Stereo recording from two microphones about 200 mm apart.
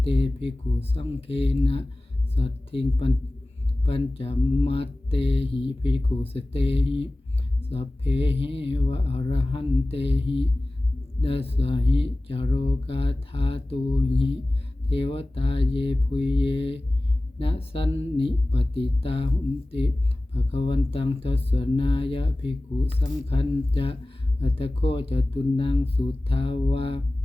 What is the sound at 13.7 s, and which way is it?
Speech, 25° left (ahead or behind).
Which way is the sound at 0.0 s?
30° left (ahead or behind).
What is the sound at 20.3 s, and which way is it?
Speech, 30° left (ahead or behind).